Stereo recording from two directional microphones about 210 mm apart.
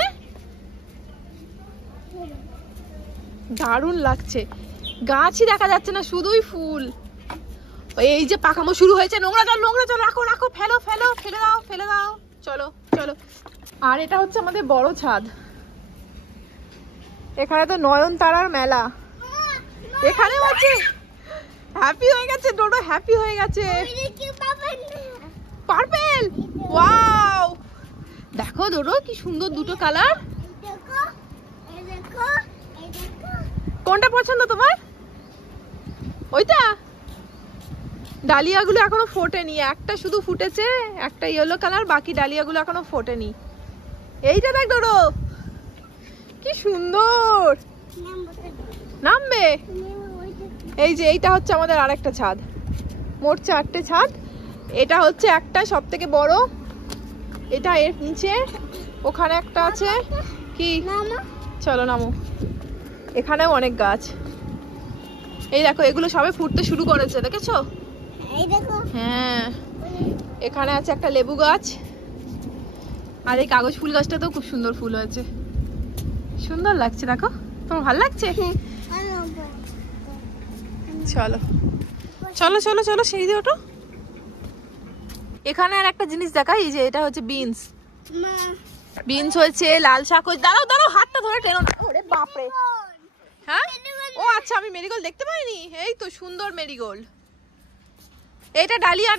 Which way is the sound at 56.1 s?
15° left (ahead or behind).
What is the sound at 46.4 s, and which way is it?
Speech, 10° left (ahead or behind).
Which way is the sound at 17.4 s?
10° left (ahead or behind).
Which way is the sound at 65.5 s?
Centre (ahead or behind).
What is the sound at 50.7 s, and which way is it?
Speech, centre (ahead or behind).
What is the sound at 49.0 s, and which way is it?
Speech, 10° left (ahead or behind).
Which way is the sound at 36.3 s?
5° left (ahead or behind).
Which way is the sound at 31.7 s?
Centre (ahead or behind).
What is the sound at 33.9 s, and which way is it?
Speech, 10° left (ahead or behind).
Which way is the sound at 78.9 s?
45° left (ahead or behind).